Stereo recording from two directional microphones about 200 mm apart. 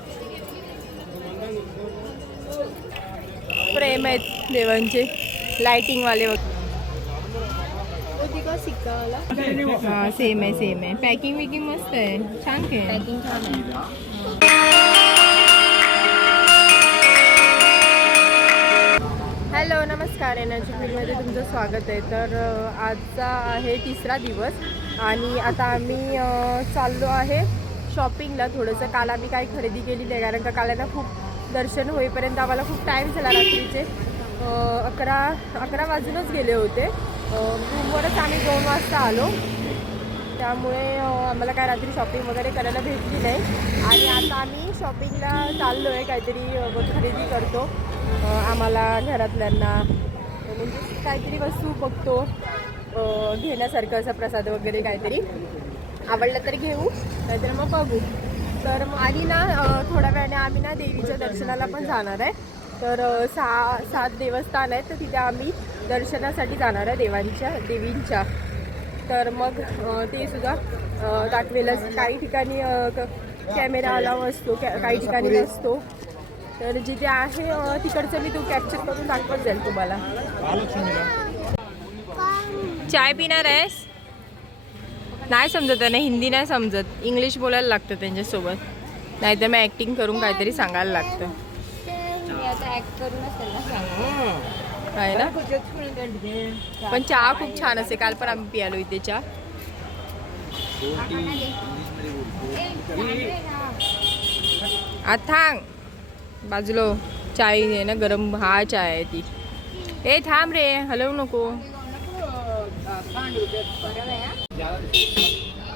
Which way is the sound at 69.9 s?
10° right (ahead or behind).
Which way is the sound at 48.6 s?
10° right (ahead or behind).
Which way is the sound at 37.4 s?
25° right (ahead or behind).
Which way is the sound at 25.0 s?
10° right (ahead or behind).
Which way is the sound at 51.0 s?
10° right (ahead or behind).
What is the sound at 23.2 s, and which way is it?
A woman's voice, 5° right (ahead or behind).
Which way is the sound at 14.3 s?
55° left (ahead or behind).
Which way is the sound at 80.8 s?
45° right (ahead or behind).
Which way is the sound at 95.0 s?
20° right (ahead or behind).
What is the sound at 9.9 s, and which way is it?
Speech, 40° right (ahead or behind).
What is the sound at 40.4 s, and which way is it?
Speech, 15° right (ahead or behind).